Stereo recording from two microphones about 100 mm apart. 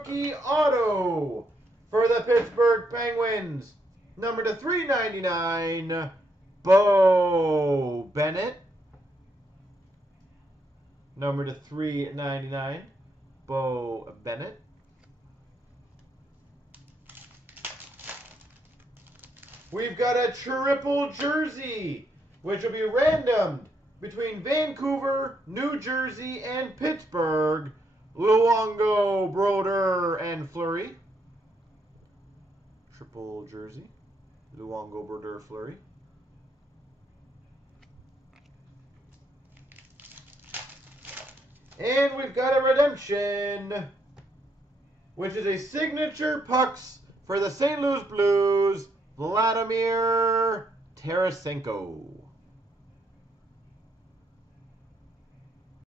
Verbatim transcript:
rookie auto for the Pittsburgh Penguins. Number to three ninety-nine, Beau Bennett. Number to three ninety-nine, Beau Bennett. We've got a triple jersey, which will be randomed between Vancouver, New Jersey, and Pittsburgh. Luongo, Brodeur, and Fleury. Triple jersey. Luongo, Brodeur, Fleury. And we've got a redemption, which is a signature pucks for the Saint Louis Blues, Vladimir Tarasenko.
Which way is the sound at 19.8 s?
35° right (ahead or behind).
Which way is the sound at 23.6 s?
35° right (ahead or behind).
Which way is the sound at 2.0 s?
30° right (ahead or behind).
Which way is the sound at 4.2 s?
30° right (ahead or behind).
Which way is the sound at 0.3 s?
35° right (ahead or behind).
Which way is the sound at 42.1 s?
35° right (ahead or behind).